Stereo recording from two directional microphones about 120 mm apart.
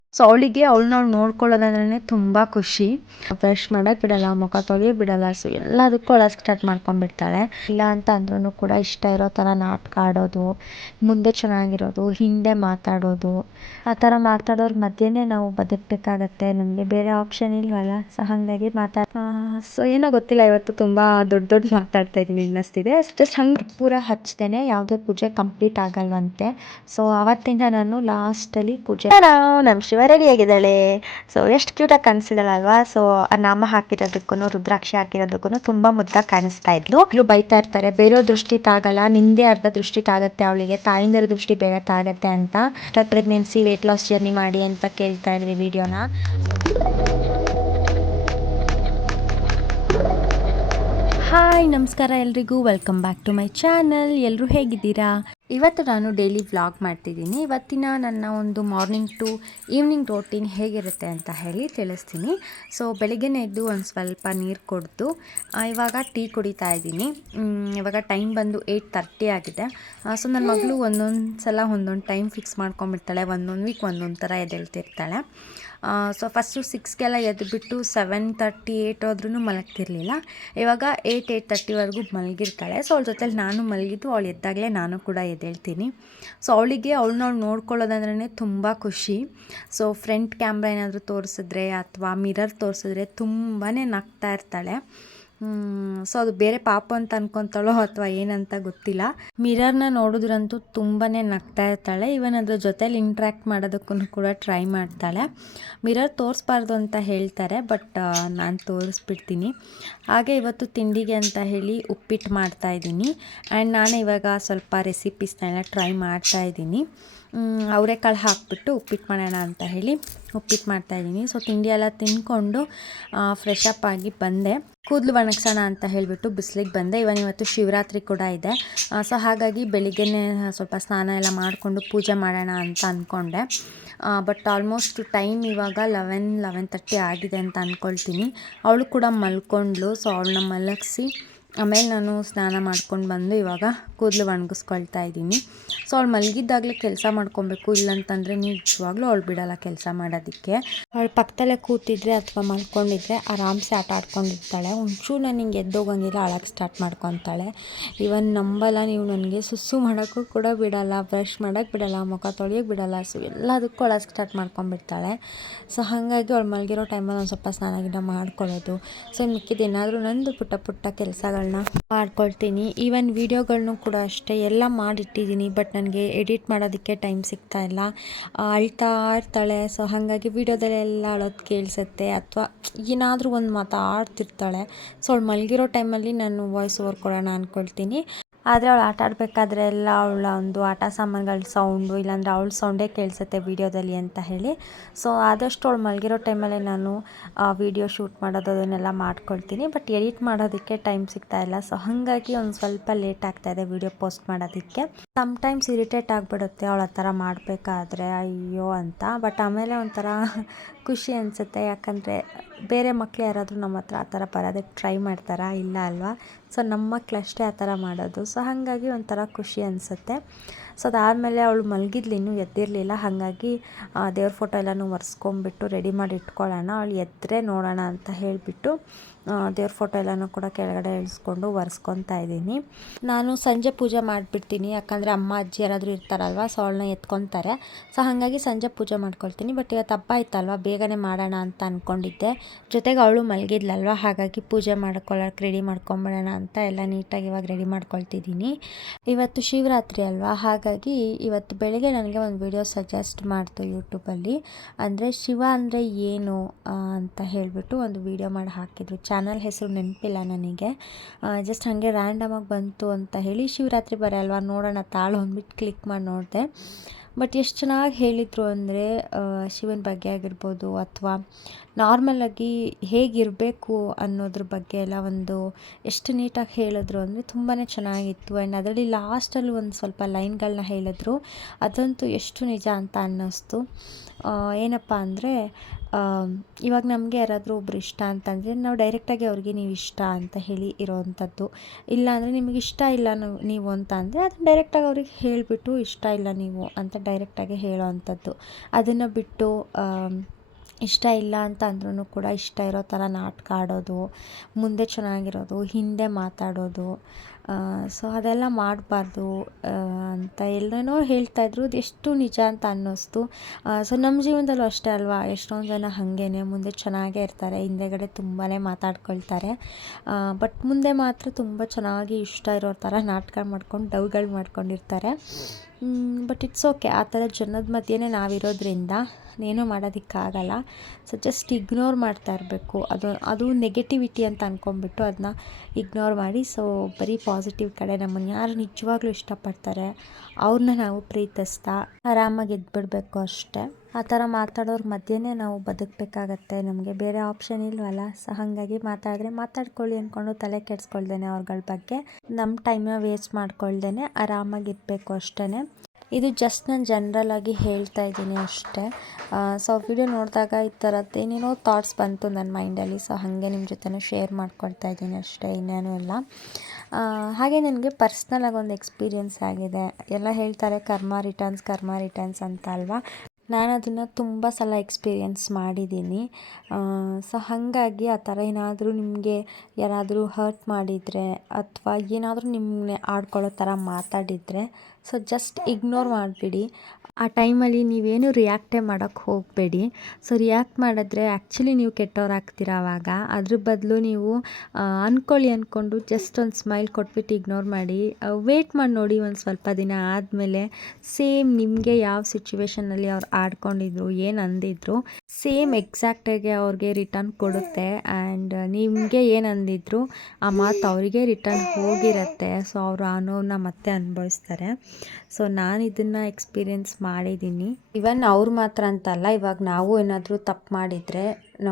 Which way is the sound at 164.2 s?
30° left (ahead or behind).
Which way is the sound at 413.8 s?
60° left (ahead or behind).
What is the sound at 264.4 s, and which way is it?
A woman's voice, 40° left (ahead or behind).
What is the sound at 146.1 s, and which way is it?
Speech, 35° left (ahead or behind).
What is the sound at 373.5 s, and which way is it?
Speech, 45° left (ahead or behind).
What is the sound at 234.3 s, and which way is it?
A woman's voice, 40° left (ahead or behind).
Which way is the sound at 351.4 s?
25° left (ahead or behind).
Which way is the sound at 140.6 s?
35° left (ahead or behind).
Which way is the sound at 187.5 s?
50° left (ahead or behind).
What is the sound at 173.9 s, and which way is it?
Speech, 60° left (ahead or behind).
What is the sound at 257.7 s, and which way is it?
A woman's voice, 45° left (ahead or behind).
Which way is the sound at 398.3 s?
40° left (ahead or behind).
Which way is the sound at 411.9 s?
35° left (ahead or behind).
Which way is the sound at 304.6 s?
50° left (ahead or behind).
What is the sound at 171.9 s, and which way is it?
Speech, 60° left (ahead or behind).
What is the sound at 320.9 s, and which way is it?
A woman's voice, 50° left (ahead or behind).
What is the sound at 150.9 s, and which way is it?
Speech, 65° left (ahead or behind).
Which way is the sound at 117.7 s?
50° left (ahead or behind).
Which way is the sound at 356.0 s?
50° left (ahead or behind).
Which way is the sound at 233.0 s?
45° left (ahead or behind).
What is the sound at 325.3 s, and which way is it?
Speech, 30° left (ahead or behind).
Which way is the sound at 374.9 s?
40° left (ahead or behind).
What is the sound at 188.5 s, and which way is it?
A woman's voice, 30° left (ahead or behind).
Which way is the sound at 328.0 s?
50° left (ahead or behind).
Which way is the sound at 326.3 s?
50° left (ahead or behind).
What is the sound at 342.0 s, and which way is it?
A woman's voice, 35° left (ahead or behind).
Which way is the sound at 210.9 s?
30° left (ahead or behind).